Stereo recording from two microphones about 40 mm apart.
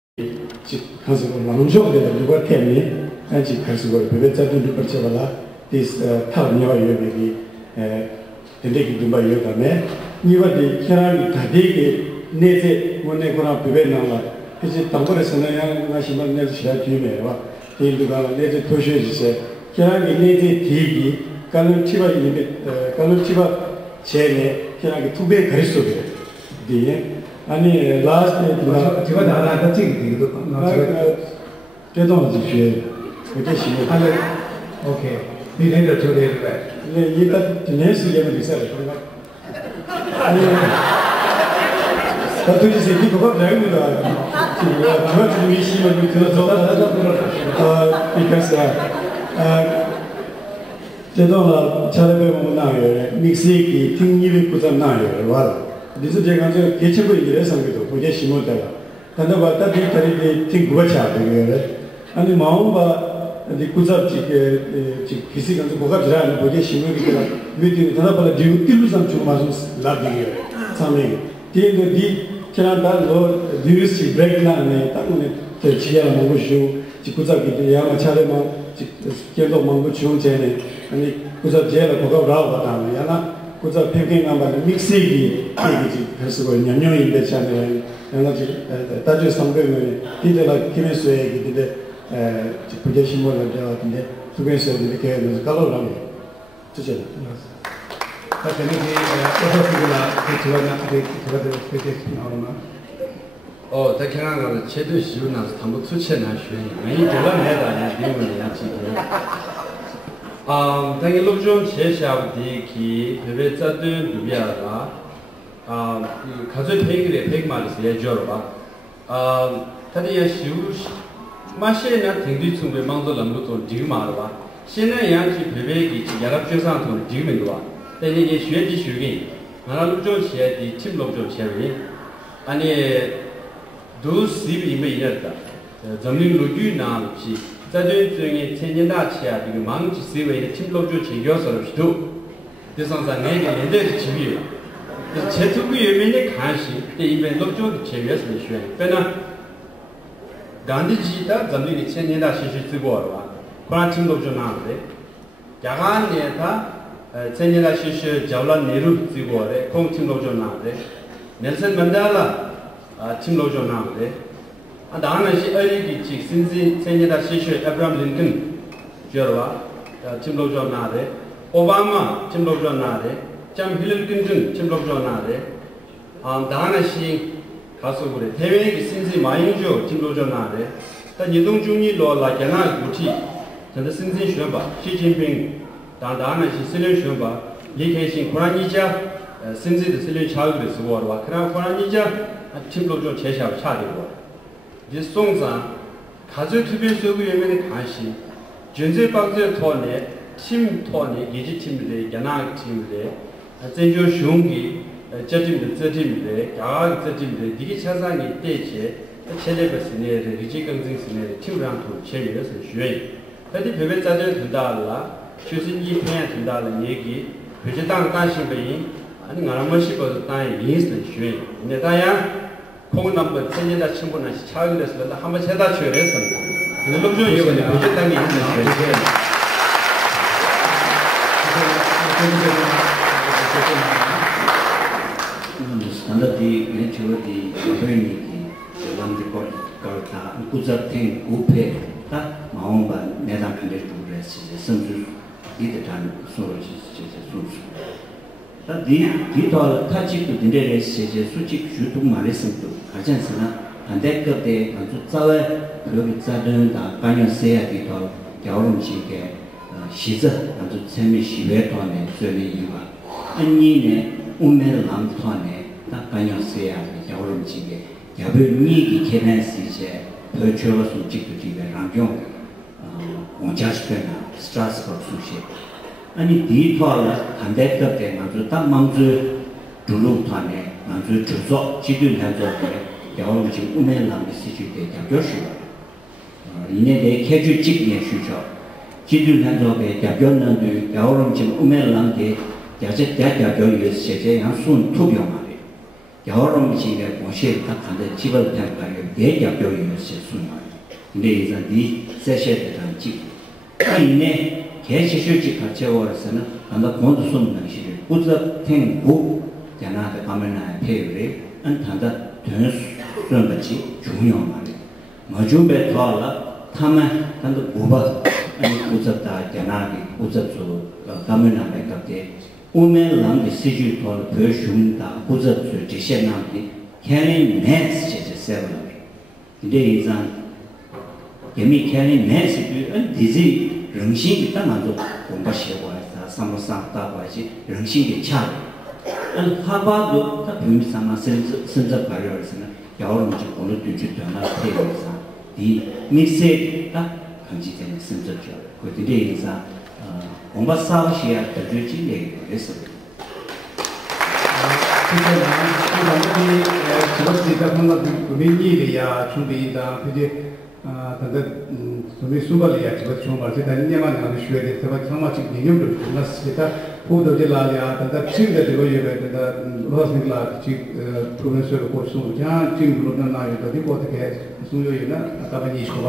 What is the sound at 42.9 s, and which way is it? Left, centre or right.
A man's voice, centre.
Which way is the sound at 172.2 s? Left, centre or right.
Centre.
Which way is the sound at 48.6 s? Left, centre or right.
Centre.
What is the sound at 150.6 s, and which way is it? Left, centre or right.
A man's voice, centre.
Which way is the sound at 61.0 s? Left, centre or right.
Centre.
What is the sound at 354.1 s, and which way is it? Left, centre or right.
Applause, centre.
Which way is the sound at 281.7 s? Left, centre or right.
Centre.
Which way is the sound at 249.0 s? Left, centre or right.
Right.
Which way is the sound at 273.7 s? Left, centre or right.
Centre.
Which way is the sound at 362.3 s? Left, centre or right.
Centre.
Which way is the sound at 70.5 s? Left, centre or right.
Centre.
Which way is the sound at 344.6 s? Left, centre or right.
Centre.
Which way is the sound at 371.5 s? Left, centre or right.
Centre.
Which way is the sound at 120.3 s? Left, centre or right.
Centre.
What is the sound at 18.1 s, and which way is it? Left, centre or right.
A man's voice, centre.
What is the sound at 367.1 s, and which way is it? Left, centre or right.
A man's voice, centre.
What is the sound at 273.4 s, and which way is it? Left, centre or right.
Speech, centre.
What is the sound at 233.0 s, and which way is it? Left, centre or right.
Applause, right.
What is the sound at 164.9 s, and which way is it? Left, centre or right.
A man's voice, centre.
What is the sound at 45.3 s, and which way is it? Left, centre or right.
Speech, centre.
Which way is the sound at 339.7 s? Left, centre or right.
Centre.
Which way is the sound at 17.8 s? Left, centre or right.
Left.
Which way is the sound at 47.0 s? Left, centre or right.
Centre.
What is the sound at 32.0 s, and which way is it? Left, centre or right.
A man's voice, centre.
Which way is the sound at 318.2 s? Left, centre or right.
Right.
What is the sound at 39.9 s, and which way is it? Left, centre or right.
Chatter, centre.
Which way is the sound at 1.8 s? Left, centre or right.
Centre.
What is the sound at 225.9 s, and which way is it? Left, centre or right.
Speech, right.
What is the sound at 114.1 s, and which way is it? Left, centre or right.
A man's voice, centre.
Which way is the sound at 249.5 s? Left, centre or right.
Centre.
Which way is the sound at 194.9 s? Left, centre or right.
Centre.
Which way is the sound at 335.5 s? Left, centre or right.
Centre.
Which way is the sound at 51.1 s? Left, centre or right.
Centre.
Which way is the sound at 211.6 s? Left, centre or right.
Centre.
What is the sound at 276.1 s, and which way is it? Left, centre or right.
Speech, centre.